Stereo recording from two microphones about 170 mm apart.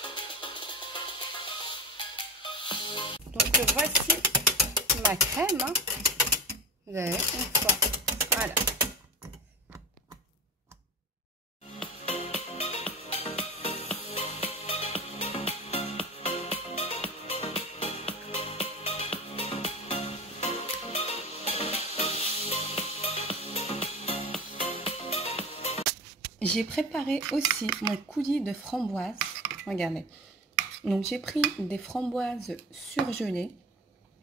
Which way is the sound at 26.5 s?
5° left (ahead or behind).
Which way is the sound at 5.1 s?
15° right (ahead or behind).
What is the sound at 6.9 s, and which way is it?
Speech, 15° right (ahead or behind).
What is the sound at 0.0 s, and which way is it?
Music, 25° left (ahead or behind).